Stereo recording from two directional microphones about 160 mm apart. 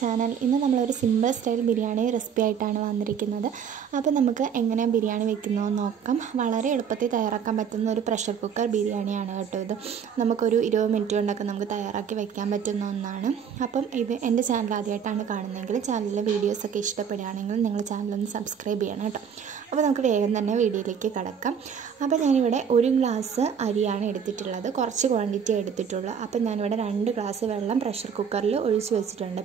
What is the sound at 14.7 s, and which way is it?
A woman's voice, 55° right (ahead or behind).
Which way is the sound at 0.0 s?
50° right (ahead or behind).